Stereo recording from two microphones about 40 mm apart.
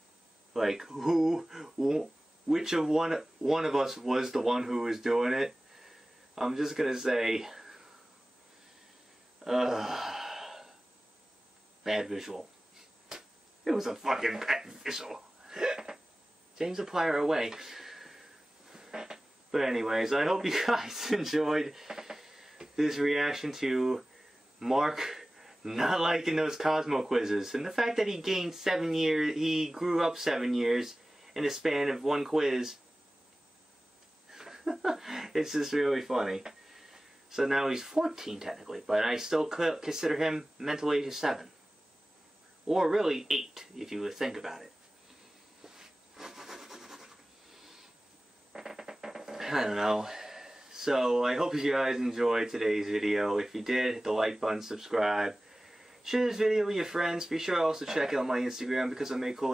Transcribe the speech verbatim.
like who, which of one one of us was the one who was doing it. I'm just gonna say, uh, bad visual. It was a fucking bad visual. James, apply her away. But anyways, I hope you guys enjoyed this reaction to Mark not liking those Cosmo quizzes. And the fact that he gained seven years, he grew up seven years in a span of one quiz. It's just really funny. So now he's fourteen technically, but I still consider him mental age of seven. Or really eight, if you would think about it. I don't know. So I hope you guys enjoyed today's video. If you did, hit the like button, subscribe. Share this video with your friends. Be sure to also check out my Instagram because I make cool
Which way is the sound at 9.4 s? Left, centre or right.
Centre.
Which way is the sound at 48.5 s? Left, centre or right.
Centre.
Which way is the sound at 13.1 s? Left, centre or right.
Centre.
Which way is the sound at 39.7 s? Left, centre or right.
Centre.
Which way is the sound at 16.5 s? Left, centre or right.
Centre.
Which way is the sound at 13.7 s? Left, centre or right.
Centre.